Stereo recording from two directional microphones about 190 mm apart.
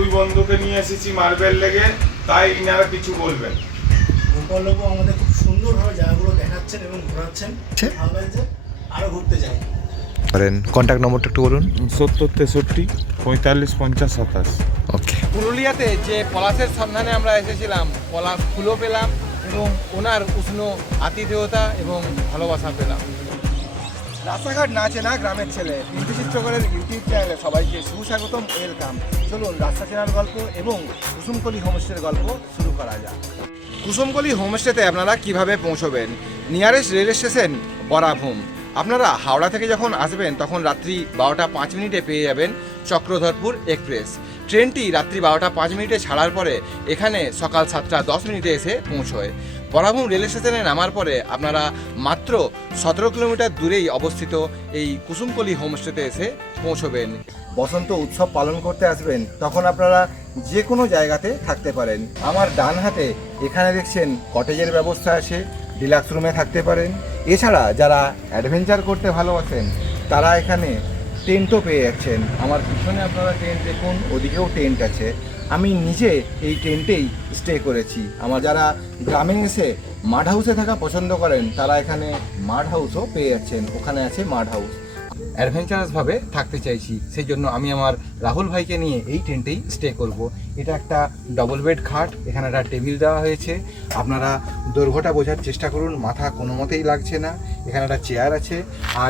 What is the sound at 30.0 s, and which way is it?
Speech, 15° left (ahead or behind).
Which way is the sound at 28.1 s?
10° left (ahead or behind).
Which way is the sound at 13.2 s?
40° right (ahead or behind).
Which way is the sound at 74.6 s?
10° left (ahead or behind).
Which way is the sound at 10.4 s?
10° right (ahead or behind).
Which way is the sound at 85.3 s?
5° left (ahead or behind).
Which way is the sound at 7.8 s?
15° left (ahead or behind).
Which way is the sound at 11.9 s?
25° right (ahead or behind).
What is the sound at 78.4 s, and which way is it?
Speech, 25° left (ahead or behind).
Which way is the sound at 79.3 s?
25° left (ahead or behind).